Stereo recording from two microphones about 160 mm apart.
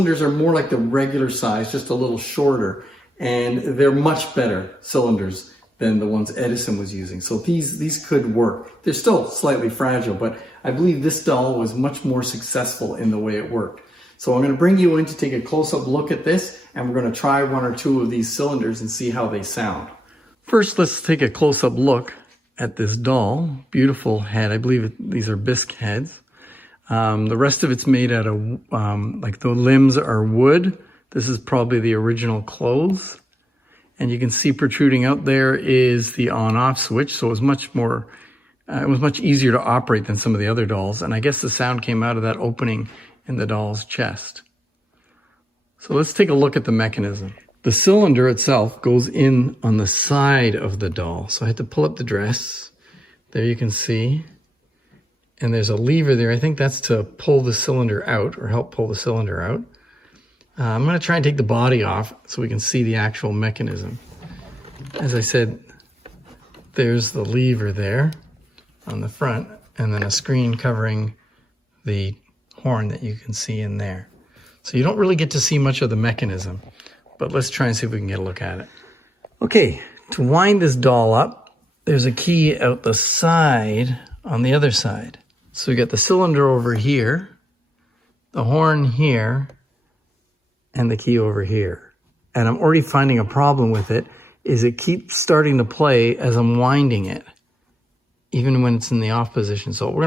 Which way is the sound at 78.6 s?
15° right (ahead or behind).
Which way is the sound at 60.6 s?
5° right (ahead or behind).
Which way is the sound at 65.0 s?
10° right (ahead or behind).